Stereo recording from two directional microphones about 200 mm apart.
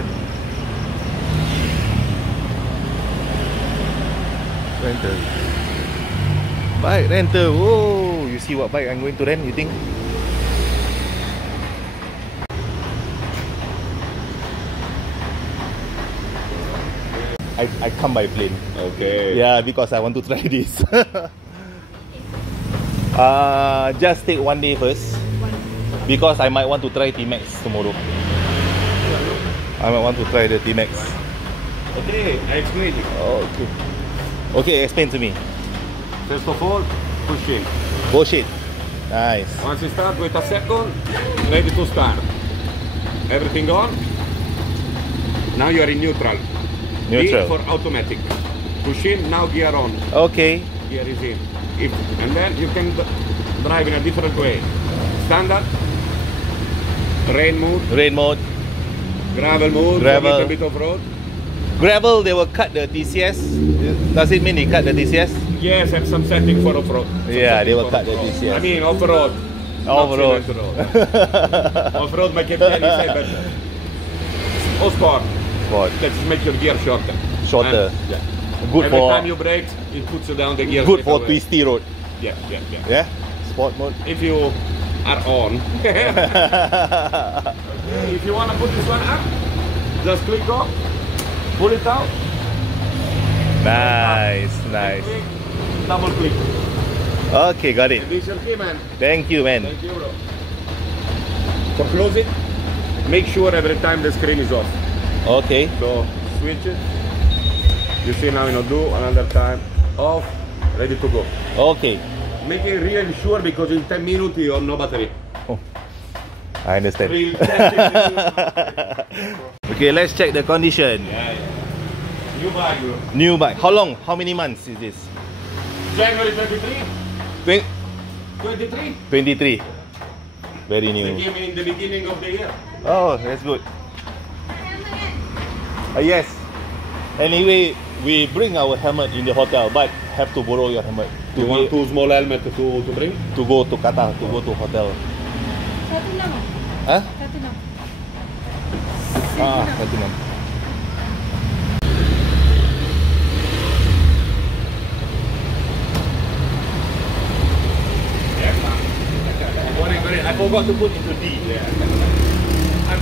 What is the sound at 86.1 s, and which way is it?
Speech, 15° right (ahead or behind).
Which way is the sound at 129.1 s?
10° right (ahead or behind).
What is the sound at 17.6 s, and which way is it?
Speech, 20° right (ahead or behind).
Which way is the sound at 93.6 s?
10° right (ahead or behind).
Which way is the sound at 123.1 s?
5° right (ahead or behind).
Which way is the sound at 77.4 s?
15° right (ahead or behind).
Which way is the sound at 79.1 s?
25° left (ahead or behind).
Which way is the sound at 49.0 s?
45° left (ahead or behind).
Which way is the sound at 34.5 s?
20° right (ahead or behind).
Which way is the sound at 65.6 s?
40° left (ahead or behind).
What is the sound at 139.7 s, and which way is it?
Speech, 25° right (ahead or behind).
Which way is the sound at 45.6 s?
50° left (ahead or behind).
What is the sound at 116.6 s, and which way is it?
Speech, 15° right (ahead or behind).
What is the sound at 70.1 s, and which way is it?
Speech, 10° right (ahead or behind).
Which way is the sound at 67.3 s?
10° right (ahead or behind).